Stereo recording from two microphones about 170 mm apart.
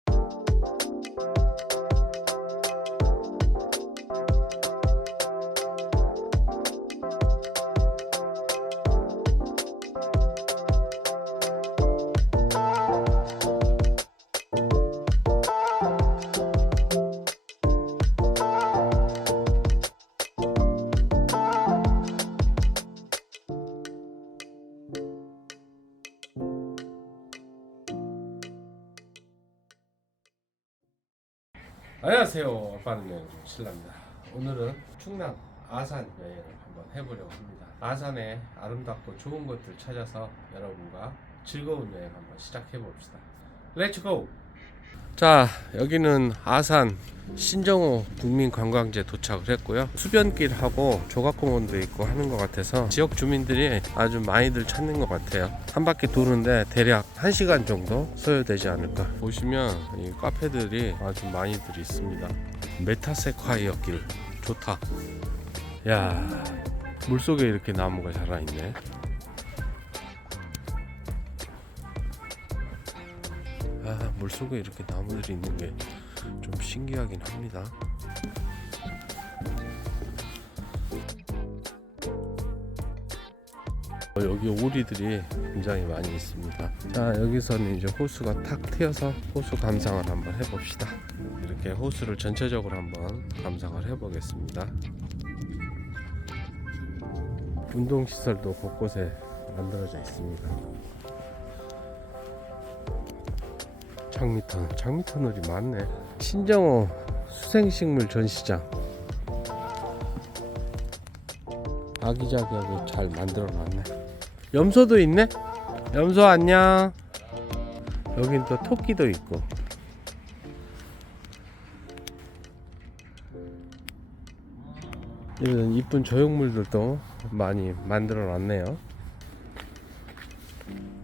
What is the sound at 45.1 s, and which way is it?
Speech, 10° right (ahead or behind).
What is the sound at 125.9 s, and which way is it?
Speech, 25° left (ahead or behind).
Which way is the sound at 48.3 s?
10° right (ahead or behind).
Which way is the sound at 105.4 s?
20° left (ahead or behind).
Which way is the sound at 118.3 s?
5° right (ahead or behind).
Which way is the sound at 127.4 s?
5° left (ahead or behind).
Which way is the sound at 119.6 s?
25° left (ahead or behind).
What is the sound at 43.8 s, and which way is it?
Speech, 10° right (ahead or behind).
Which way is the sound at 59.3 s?
5° left (ahead or behind).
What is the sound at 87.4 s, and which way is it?
Speech, 5° left (ahead or behind).